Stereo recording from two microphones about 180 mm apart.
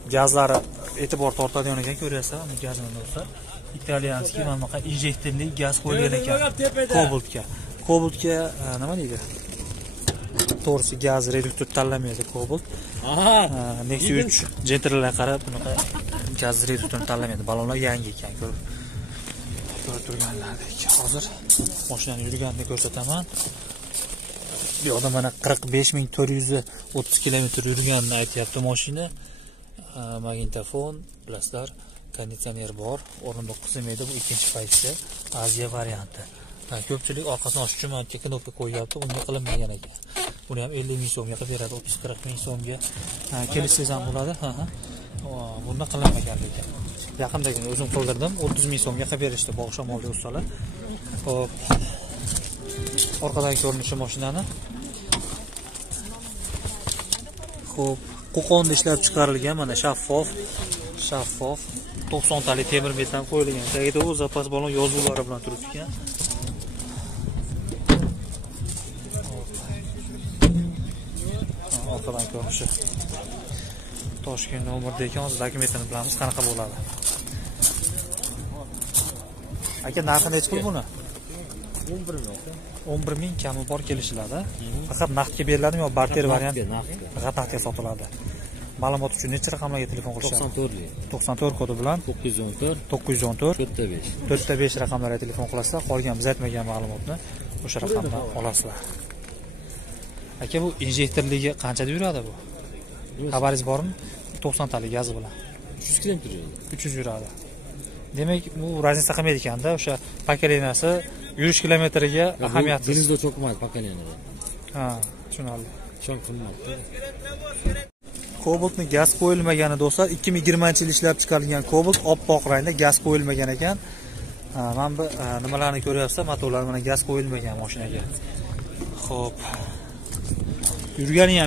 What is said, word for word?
Gazlari e'tibor tortadigan ekan, ko'ryapsizlar, bu gazning do'stlar. Italyanskiy mana bunaqa injektorli gaz qo'yilgan ekan. Cobaltga. Cobaltga nima deydi? To'g'risi gaz reduktor tanlamaydi Cobalt. Aha, Nexus uch Gentralar qarab bunaqa gaz reduktorni tanlamaydi. Balonlar yangi ekan, ko'rib turganlardek. Hozir mashinani yurganini ko'rsataman. Bu yoqda mana qirq besh ming to'rt yuz o'ttiz kilometr yurganini aytyapti mashina. Magnitofon, bilasizlar, konditsioner bor, o'rindiq qismaydi, bu ikkinchi pozitsiya, Aziya varianti. Ko'pchilik orqasini ochish uchun mana knopka qo'yyapti, bunga qilinmagan ekan. Buni ham ellik ming so'mga qilib beradi, o'ttiz qirq ming so'mga kelishsangiz ham bo'ladi. Ha ha. Bunda qilinmagan ekan. Yaqindagina o'zim qildirdim, o'ttiz ming so'mga qilib berishdi bog'shamolda ustalar. Xo'p. Orqadagi ko'rinishi mashinani. Xo'p, Qo'qonda ishlab chiqarilgan mana shaffof, shaffof to'qson talik temir metan qo'yilgan. Tagida o'z zapas balon yozuvlari bilan turibdi ekan. Orqadan ko'rinishi. Toshkent nomerda ekan, hozir dokumentini bilamiz qanaqa bo'ladi. Aka, narxi necha pul buni? o'n bir ming. o'n bir ming kami bor kelishiladi. Faqat naqdga beriladimi yo barter variant? Faqat naqdga sotiladi. Ma'lumot uchun necha raqamlarga telefon qilishadi? to'qson to'rt to'qson to'rt kodi bilan to'qqiz yuz o'n to'rt to'qqiz yuz o'n to'rt to'rtta besh to'rtta besh raqamlarga telefon qilasizlar. Qolgan biz aytmagan ma'lumotni o'sha raqamdan olasizlar. Aka, bu injektorligi qanchada yuradi bu? Xabaringiz bormi? to'qson talik gazi bilan uch yuz kilometr yuradi. uch yuz yuradi. Demak, bu raznica qilmaydi ekanda, o'sha pokoleniyasi yurish kilometriga ahamiyatsiz. Denizda cho'kmaydi pokoleniyada. Ha, tushunarli. Ishon qilmoqda. Cobaltni gaz qo'yilmagani do'stlar, ikki ming yigirmanchi yil ishlab chiqarilgan Cobalt oppoq rangda gaz qo'yilmagan ekan. Mana bu nimalarni ko'ryapsiz, motorlar mana gaz qo'yilmagan mashinaga. Xo'p. Yurgani ham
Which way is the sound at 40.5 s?
30° right (ahead or behind).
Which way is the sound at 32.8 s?
20° right (ahead or behind).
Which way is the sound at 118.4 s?
10° right (ahead or behind).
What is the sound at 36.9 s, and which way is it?
Speech, 25° right (ahead or behind).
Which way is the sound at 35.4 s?
10° right (ahead or behind).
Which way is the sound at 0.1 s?
15° right (ahead or behind).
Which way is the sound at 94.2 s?
20° right (ahead or behind).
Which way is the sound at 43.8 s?
25° right (ahead or behind).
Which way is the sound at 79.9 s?
15° right (ahead or behind).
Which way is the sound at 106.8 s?
Centre (ahead or behind).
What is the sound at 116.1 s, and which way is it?
Speech, 65° left (ahead or behind).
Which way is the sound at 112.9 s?
60° left (ahead or behind).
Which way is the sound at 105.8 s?
55° left (ahead or behind).